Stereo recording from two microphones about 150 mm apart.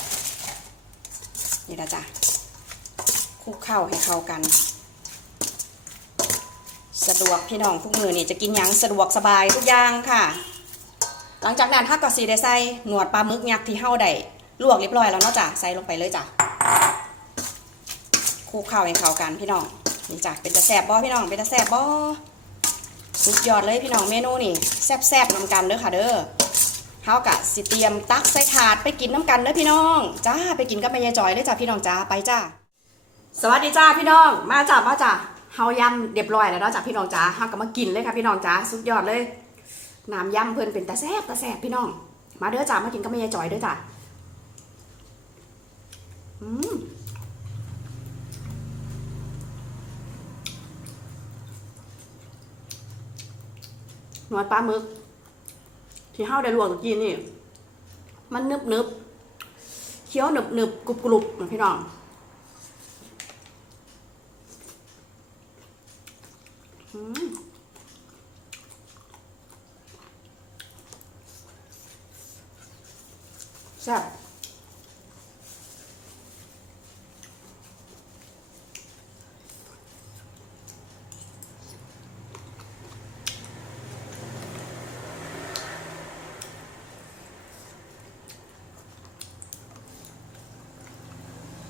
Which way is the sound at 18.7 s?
45° left (ahead or behind).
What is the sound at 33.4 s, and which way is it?
A woman's voice, 5° right (ahead or behind).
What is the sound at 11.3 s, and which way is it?
A woman's voice, 35° left (ahead or behind).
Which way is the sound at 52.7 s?
5° right (ahead or behind).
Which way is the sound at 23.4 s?
45° left (ahead or behind).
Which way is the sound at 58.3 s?
5° right (ahead or behind).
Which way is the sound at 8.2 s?
40° left (ahead or behind).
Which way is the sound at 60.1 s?
5° right (ahead or behind).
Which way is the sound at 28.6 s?
45° left (ahead or behind).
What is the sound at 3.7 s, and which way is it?
Speech, 45° left (ahead or behind).